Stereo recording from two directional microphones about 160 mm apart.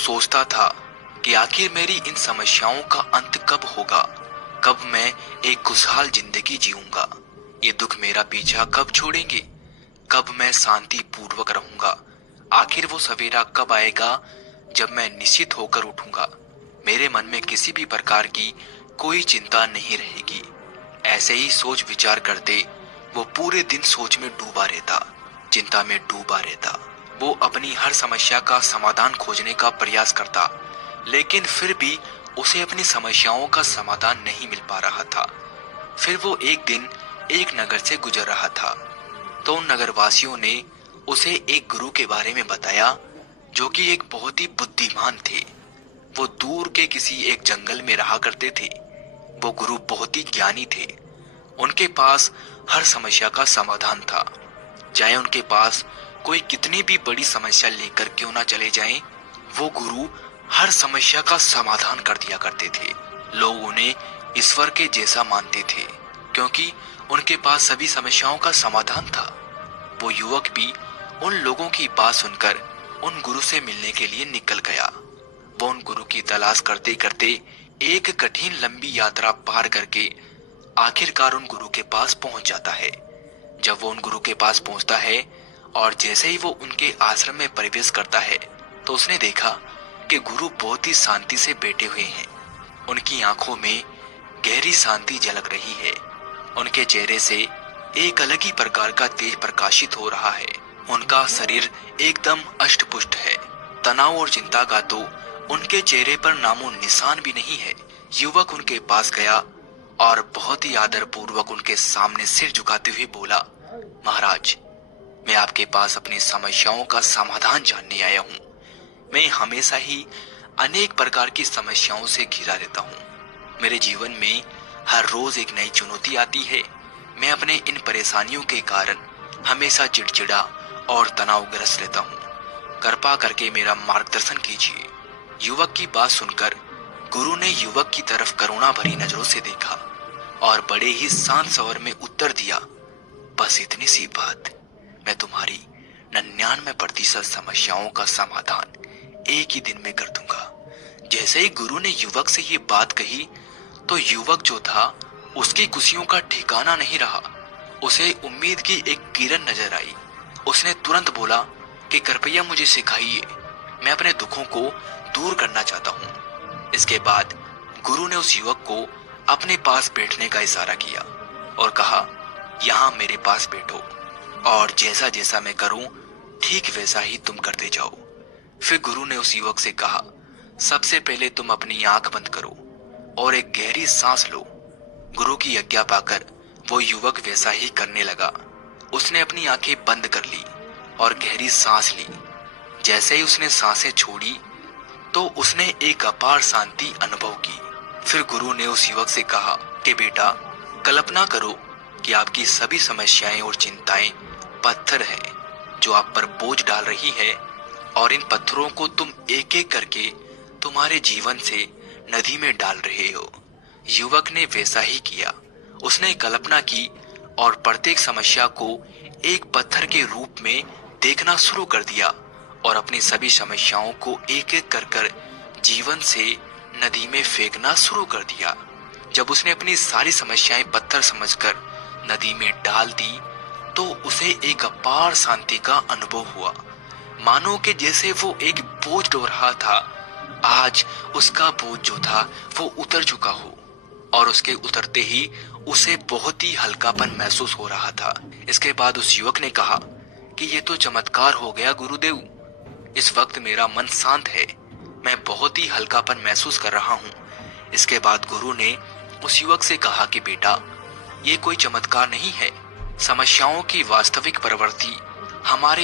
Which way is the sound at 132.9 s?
45° left (ahead or behind).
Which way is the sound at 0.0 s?
40° left (ahead or behind).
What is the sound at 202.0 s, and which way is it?
Speech, 45° left (ahead or behind).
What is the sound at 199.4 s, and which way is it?
Music, 45° left (ahead or behind).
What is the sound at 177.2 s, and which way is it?
Speech, 45° left (ahead or behind).